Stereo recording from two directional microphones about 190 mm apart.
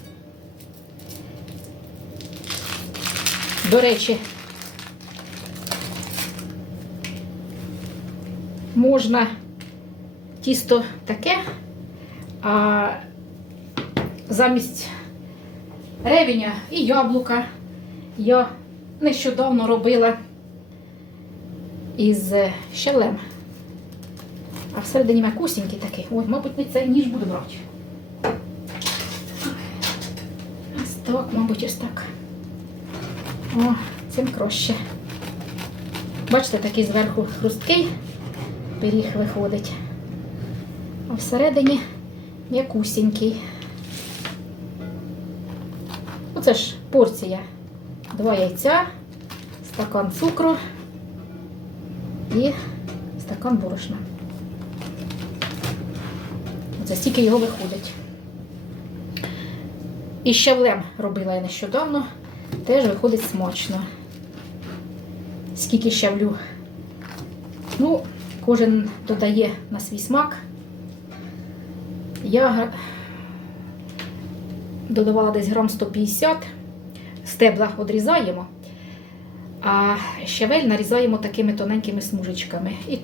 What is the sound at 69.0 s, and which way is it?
A woman's voice, 25° left (ahead or behind).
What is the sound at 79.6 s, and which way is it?
A woman's voice, 35° left (ahead or behind).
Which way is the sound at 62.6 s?
25° left (ahead or behind).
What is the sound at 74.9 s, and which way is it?
A woman's voice, 35° left (ahead or behind).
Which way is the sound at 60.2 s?
25° left (ahead or behind).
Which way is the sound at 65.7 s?
20° left (ahead or behind).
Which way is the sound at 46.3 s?
20° left (ahead or behind).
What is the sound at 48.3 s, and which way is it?
A woman's voice, 25° left (ahead or behind).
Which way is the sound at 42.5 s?
20° left (ahead or behind).